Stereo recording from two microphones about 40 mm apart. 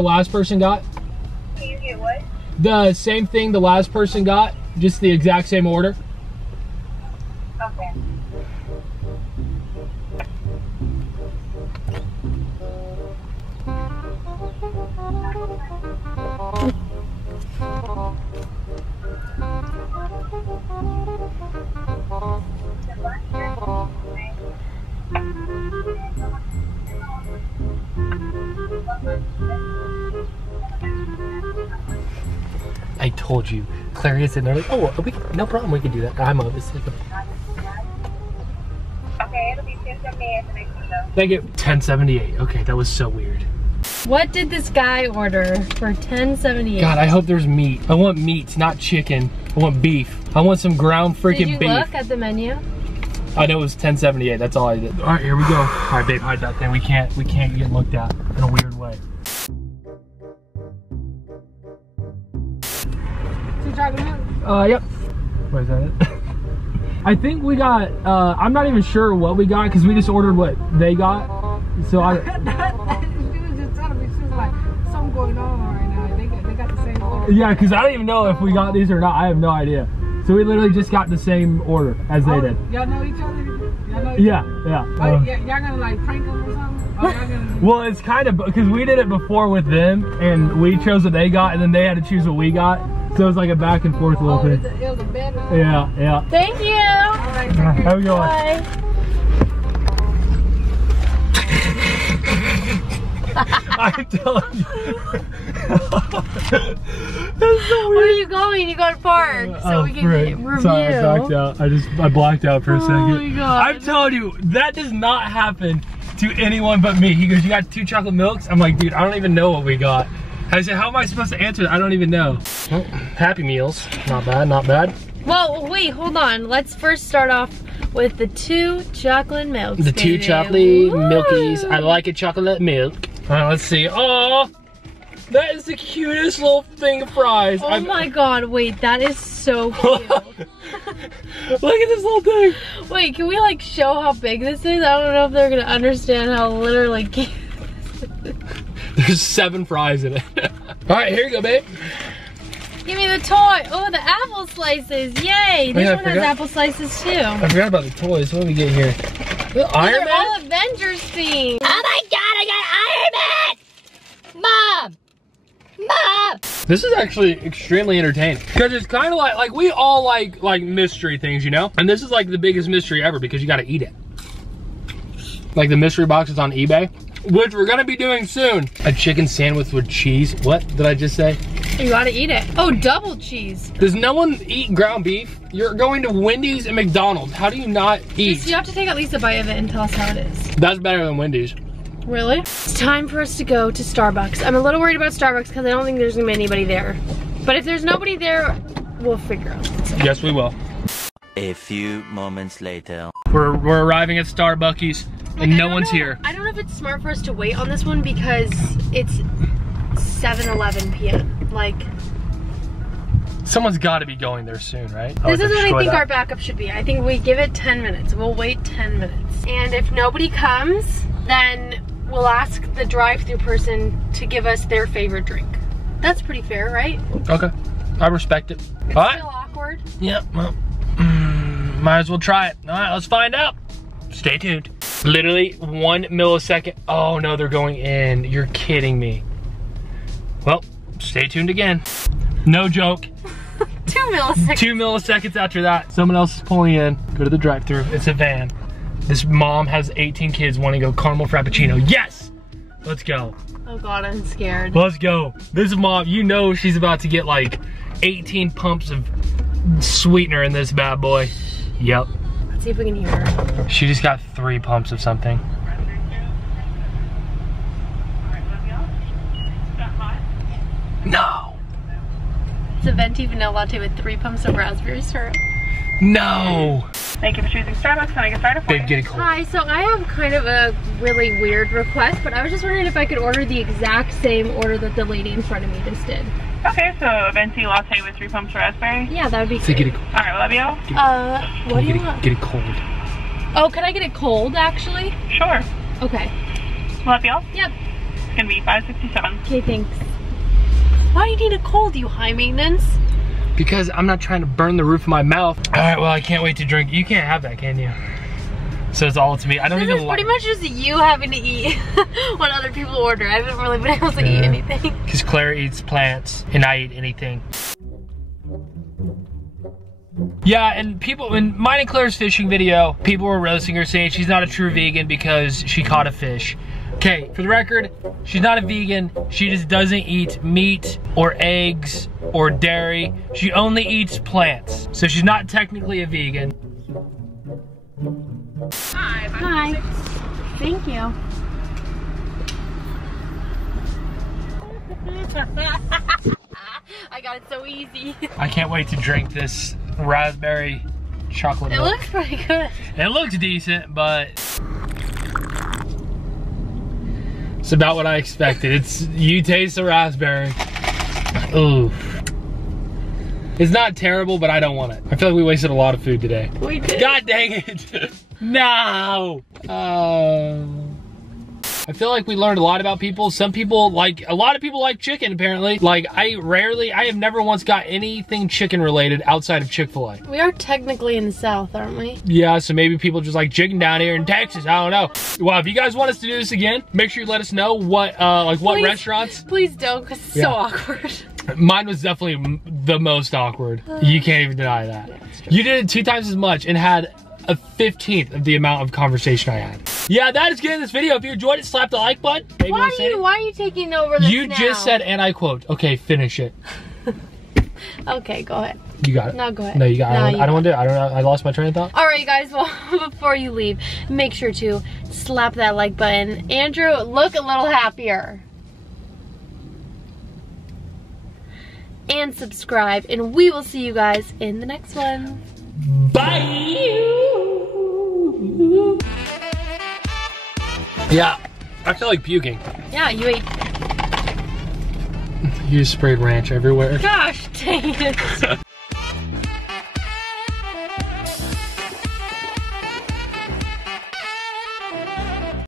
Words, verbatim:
The last person got? Can you get what? The same thing the last person got, just the exact same order. Okay. I told you, Clarice and they're like, oh, we, no problem, we can do that. I'm obviously. Okay, it'll be ten seventy-eight the next window. Thank you. ten seventy-eight. Okay, that was so weird. What did this guy order for ten seventy-eight? God, I hope there's meat. I want meat, not chicken. I want beef. I want some ground freaking beef. Did you look at the menu? I know it was ten seventy-eight. That's all I did. All right, here we go. All right, babe, hide that thing. We can't, we can't get looked at in a weird way. Uh, yep. What is that it? I think we got, uh, I'm not even sure what we got because we just ordered what they got. So I. She was just telling me, she was like, something going on right now. They got, they got the same order. Yeah, because I don't even know if we got these or not. I have no idea. So we literally just got the same order as oh, they did. Y'all know each other? Y'all know each yeah, other? Yeah, yeah. Oh, uh, y'all gonna like prank them or something? Gonna... Well, it's kind of, because we did it before with them and we chose what they got and then they had to choose what we got. So it was like a back and forth little oh, thing. It was a bed or yeah, yeah. Thank you. All right, how you going? Bye. I'm telling you. That's so weird. Where are you going? You go to park so uh, we can right. review. Sorry, I blacked out. I just I blacked out for a second. Oh my God. I'm telling you, that does not happen to anyone but me. He goes, you got two chocolate milks? I'm like, dude, I don't even know what we got. I said, how am I supposed to answer that? I don't even know. Oh, Happy Meals. Not bad, not bad. Well, wait, hold on. Let's first start off with the two chocolate milks. The two baby. chocolate Woo! milkies. I like a chocolate milk. All right, let's see. Oh, that is the cutest little thing of fries. Oh I've... my God, wait, that is so cute. Look at this little thing. Wait, can we like show how big this is? I don't know if they're gonna understand how literally cute. There's seven fries in it. All right, here you go, babe. Give me the toy. Oh, the apple slices. Yay. This yeah, one has apple slices too. I forgot about the toys. What do we get here? The Iron Man? They're all Avengers themed. Oh my God, I got Iron Man! Mom! Mom! This is actually extremely entertaining. Because it's kind of like, like we all like, like mystery things, you know? And this is like the biggest mystery ever because you got to eat it. Like the mystery boxes on eBay. Which we're gonna be doing soon. A chicken sandwich with cheese. What did I just say? You gotta eat it. Oh, double cheese. Does no one eat ground beef? You're going to Wendy's and McDonald's. How do you not eat? Just, you have to take at least a bite of it and tell us how it is. That's better than Wendy's. Really? It's time for us to go to Starbucks. I'm a little worried about Starbucks because I don't think there's gonna be anybody there. But if there's nobody there, we'll figure out. Yes, we will. A few moments later. We're, we're arriving at Starbucks. Like, and no one's know, here. I don't know if it's smart for us to wait on this one because it's seven eleven p m Like, someone's got to be going there soon, right? This is what I think that. our backup should be. I think we give it ten minutes. We'll wait ten minutes. And if nobody comes, then we'll ask the drive-thru person to give us their favorite drink. That's pretty fair, right? Okay. I respect it. All right. Yep, well, mm, might as well try it. All right, let's find out. Stay tuned. Literally one millisecond. Oh no, they're going in. You're kidding me. Well, stay tuned again. No joke. Two milliseconds. Two milliseconds after that, someone else is pulling in. Go to the drive-thru. It's a van. This mom has eighteen kids wanting to go caramel frappuccino. Yes! Let's go. Oh God, I'm scared. Let's go. This mom, you know she's about to get like eighteen pumps of sweetener in this bad boy. Yep. Let's see if we can hear her. She just got three pumps of something. No. It's a venti vanilla latte with three pumps of raspberry syrup. No. Thank you for choosing Starbucks. Can I get started for Babe, you? Get it cold. Hi, so I have kind of a really weird request, but I was just wondering if I could order the exact same order that the lady in front of me just did. Okay, so a venti latte with three pumps of raspberry? Yeah, that would be so great. Get it cold. All right, will that be all? Get uh, it, what do you get want? It, get it cold. Oh, can I get it cold, actually? Sure. Okay. Will that be all? Yep. It's gonna be five sixty-seven. Okay, thanks. Why do you need a cold, you high maintenance? Because I'm not trying to burn the roof of my mouth. All right, well, I can't wait to drink. You can't have that, can you? So it's all to me. I don't this even like. It's pretty much just you having to eat when other people order. I haven't really been able to yeah. eat anything. Because Claire eats plants and I eat anything. Yeah, and people, in mine and Claire's fishing video, people were roasting her saying she's not a true vegan because she caught a fish. Okay, for the record, she's not a vegan. She just doesn't eat meat or eggs or dairy. She only eats plants. So she's not technically a vegan. Hi. Hi. Thank you. I got it so easy. I can't wait to drink this raspberry chocolate milk. It looks pretty good. It looks decent, but it's about what I expected. It's, you taste the raspberry. Ooh. It's not terrible, but I don't want it. I feel like we wasted a lot of food today. We did. God dang it. No. Uh, I feel like we learned a lot about people. Some people like, a lot of people like chicken apparently. Like I rarely, I have never once got anything chicken related outside of Chick-fil-A. We are technically in the South, aren't we? Yeah, so maybe people just like chicken down here in Texas. I don't know. Well, if you guys want us to do this again, make sure you let us know what, uh, like what please, restaurants. Please don't, because it's yeah. so awkward. Mine was definitely the most awkward. Uh, you can't even deny that. Yeah, you did it two times as much and had a fifteenth of the amount of conversation I had. Yeah, that is good in this video. If you enjoyed it, slap the like button. Maybe why, are you, why are you taking over this You now? just said, and I quote. Okay, finish it. Okay, go ahead. You got it. No, go ahead. No, you got it. No, I don't, don't want to do it. I don't know. I lost my train of thought. All right, you guys. Well, before you leave, make sure to slap that like button. Andrew, look a little happier. And subscribe, and we will see you guys in the next one. Bye. Yeah, I feel like puking. Yeah, you ate. You sprayed ranch everywhere. Gosh dang it.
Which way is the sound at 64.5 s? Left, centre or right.
Centre.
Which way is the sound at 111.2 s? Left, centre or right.
Centre.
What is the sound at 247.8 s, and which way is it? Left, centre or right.
Speech, centre.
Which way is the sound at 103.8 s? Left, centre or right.
Centre.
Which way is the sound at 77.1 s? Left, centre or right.
Centre.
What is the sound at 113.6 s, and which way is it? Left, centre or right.
A man's voice, centre.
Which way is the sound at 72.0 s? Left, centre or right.
Right.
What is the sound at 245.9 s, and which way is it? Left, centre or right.
Speech, centre.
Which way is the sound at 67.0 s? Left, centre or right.
Centre.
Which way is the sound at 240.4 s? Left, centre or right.
Centre.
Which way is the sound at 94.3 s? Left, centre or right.
Centre.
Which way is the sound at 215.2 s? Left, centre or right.
Right.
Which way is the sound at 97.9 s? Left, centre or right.
Centre.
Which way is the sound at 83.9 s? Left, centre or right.
Centre.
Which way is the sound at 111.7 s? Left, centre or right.
Centre.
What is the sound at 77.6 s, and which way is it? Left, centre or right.
A man's voice, right.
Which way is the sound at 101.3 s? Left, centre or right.
Centre.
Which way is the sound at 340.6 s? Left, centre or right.
Centre.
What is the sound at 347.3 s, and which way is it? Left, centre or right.
Speech, centre.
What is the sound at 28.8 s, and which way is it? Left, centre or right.
Music, centre.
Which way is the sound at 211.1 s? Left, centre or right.
Centre.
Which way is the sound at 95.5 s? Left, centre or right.
Centre.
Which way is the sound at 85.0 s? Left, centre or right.
Centre.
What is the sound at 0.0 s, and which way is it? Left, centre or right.
Speech, centre.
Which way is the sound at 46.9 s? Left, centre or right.
Centre.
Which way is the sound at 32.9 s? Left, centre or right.
Centre.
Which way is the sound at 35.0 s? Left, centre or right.
Centre.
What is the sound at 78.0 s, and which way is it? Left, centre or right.
A man's voice, centre.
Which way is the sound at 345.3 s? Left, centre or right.
Right.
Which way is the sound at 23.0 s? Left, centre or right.
Centre.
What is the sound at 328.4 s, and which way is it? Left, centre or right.
Speech, centre.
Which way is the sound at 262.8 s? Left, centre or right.
Centre.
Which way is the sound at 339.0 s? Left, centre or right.
Centre.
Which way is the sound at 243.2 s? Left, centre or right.
Centre.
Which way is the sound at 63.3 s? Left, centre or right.
Centre.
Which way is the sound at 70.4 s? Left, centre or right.
Centre.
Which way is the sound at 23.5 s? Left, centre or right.
Centre.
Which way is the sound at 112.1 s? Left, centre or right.
Centre.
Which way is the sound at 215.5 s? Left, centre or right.
Centre.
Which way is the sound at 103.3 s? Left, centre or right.
Centre.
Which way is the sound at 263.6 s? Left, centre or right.
Centre.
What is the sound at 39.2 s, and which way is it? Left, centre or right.
Vehicle, centre.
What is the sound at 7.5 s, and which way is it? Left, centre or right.
Vehicle, centre.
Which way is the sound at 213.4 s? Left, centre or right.
Left.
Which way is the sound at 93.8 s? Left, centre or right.
Centre.